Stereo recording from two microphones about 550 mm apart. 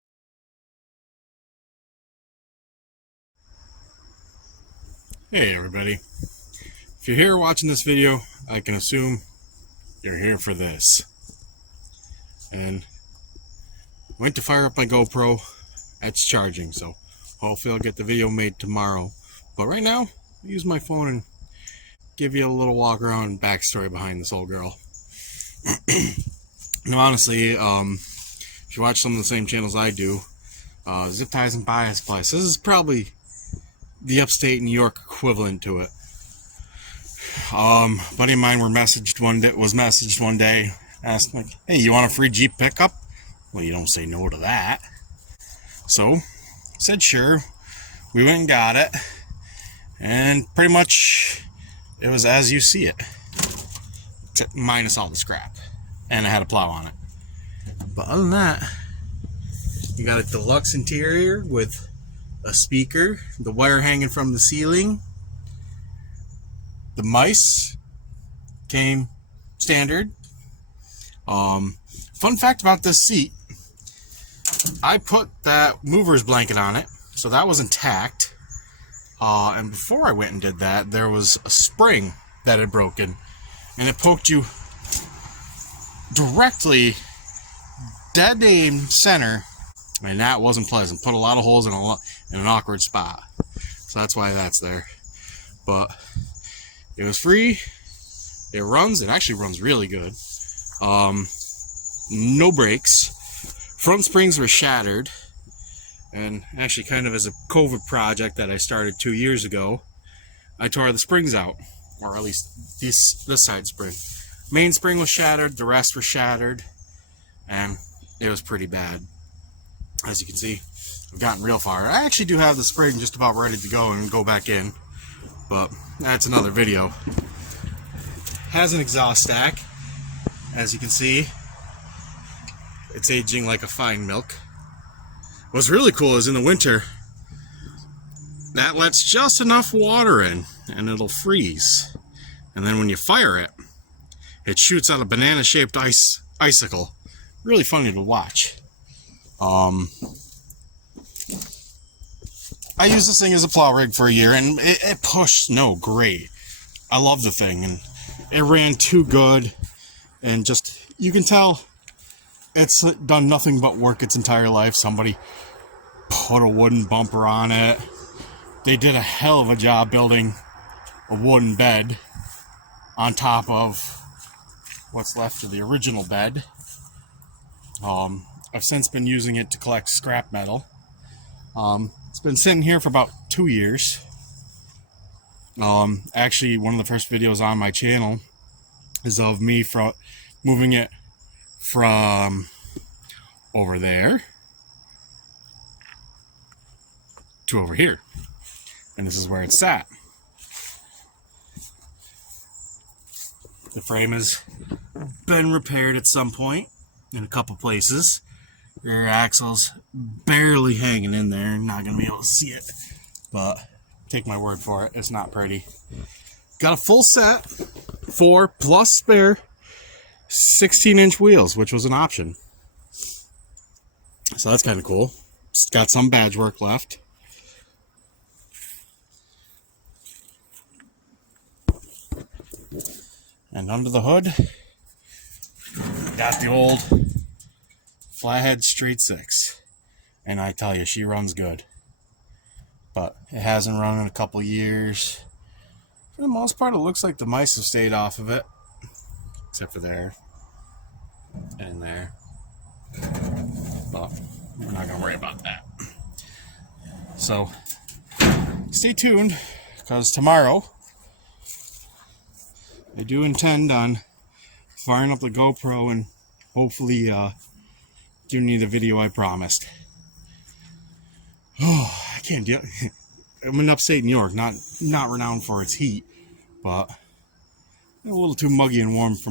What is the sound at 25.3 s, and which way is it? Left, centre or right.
Throat clearing, right.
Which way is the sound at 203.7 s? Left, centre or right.
Right.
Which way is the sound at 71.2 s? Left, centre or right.
Right.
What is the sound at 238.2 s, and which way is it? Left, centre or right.
Speech, right.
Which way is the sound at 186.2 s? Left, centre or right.
Right.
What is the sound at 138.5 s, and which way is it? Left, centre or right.
Speech, right.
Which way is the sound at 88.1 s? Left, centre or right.
Right.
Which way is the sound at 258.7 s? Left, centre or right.
Right.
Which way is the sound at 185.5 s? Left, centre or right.
Right.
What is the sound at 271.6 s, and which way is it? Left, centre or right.
Speech, right.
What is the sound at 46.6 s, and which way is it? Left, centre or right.
Speech, right.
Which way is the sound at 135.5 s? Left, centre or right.
Right.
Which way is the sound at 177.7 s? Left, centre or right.
Right.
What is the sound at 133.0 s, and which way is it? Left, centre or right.
Speech, right.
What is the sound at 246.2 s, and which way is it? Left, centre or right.
Speech, right.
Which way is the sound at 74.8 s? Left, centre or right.
Right.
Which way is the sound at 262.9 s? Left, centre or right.
Right.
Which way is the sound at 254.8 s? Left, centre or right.
Right.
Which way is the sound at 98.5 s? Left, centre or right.
Right.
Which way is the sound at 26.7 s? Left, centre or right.
Right.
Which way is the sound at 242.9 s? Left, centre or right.
Right.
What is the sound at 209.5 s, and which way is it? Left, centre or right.
Speech, right.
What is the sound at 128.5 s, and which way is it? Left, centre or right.
Speech, right.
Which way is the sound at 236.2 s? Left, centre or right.
Right.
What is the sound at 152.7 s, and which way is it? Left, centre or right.
Speech, right.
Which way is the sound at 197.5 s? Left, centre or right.
Right.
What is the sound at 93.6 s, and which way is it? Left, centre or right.
Speech, right.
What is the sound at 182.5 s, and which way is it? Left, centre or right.
Speech, right.